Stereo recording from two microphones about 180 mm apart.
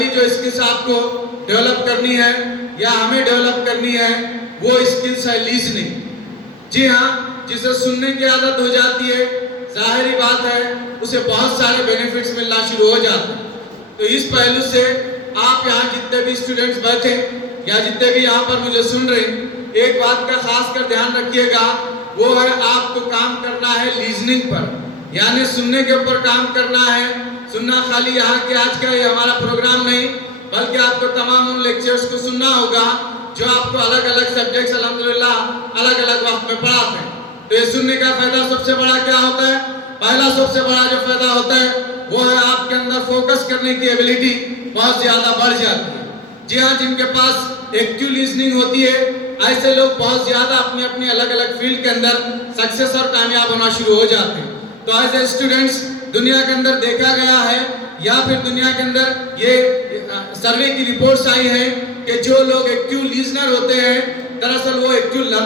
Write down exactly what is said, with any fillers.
जो स्किल्स आपको डेवलप करनी है या हमें डेवलप करनी है वो स्किल्स है लीजनिंग। जी हाँ, जिसे सुनने की आदत हो जाती है, जाहिर बात है उसे बहुत सारे बेनिफिट्स मिलना शुरू हो जाते हैं। तो इस पहलू से आप यहाँ जितने भी स्टूडेंट्स बैठे या जितने भी यहाँ पर मुझे सुन रहे, एक बात का खास कर ध्यान रखिएगा, वो है आपको काम करना है लीजनिंग पर, यानी सुनने के ऊपर काम करना है। सुनना खाली यहाँ के आज का ये हमारा प्रोग्राम नहीं, बल्कि आपको तमाम उन लेक्चर्स को सुनना होगा जो आपको अलग अलग सब्जेक्ट्स अल्हम्दुलिल्लाह अलग अलग वक्त में पढ़ाते हैं। तो ये सुनने का फायदा सबसे बड़ा क्या होता है? पहला सबसे बड़ा जो फायदा होता है वो है आपके अंदर फोकस करने की एबिलिटी बहुत ज्यादा बढ़ जाती है। जी हाँ, जिनके पास एक्टिव लिसनिंग होती है ऐसे लोग बहुत ज्यादा अपनी अपनी अलग अलग फील्ड के अंदर सक्सेस और कामयाब होना शुरू हो जाते हैं। तो एज ए स्टूडेंट्स दुनिया के अंदर देखा गया है या फिर दुनिया के अंदर ये सर्वे की रिपोर्ट्स आई हैं कि जो लोग एक्टिव लिसनर होते हैं दरअसल वो एक्टिव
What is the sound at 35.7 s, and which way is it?
Speech, 70° left (ahead or behind).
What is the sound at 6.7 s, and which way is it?
A man's voice, 65° left (ahead or behind).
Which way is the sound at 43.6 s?
65° left (ahead or behind).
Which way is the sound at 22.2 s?
65° left (ahead or behind).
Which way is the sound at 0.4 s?
65° left (ahead or behind).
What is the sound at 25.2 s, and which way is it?
Speech, 70° left (ahead or behind).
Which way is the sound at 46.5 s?
65° left (ahead or behind).